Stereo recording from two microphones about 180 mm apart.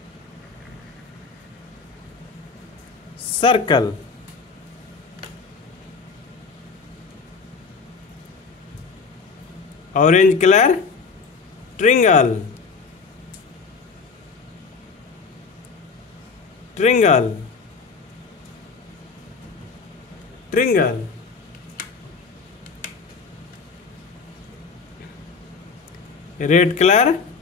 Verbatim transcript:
circle, orange color, triangle, triangle, triangle, red color,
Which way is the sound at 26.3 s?
45° left (ahead or behind).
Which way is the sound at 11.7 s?
45° left (ahead or behind).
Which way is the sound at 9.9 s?
45° left (ahead or behind).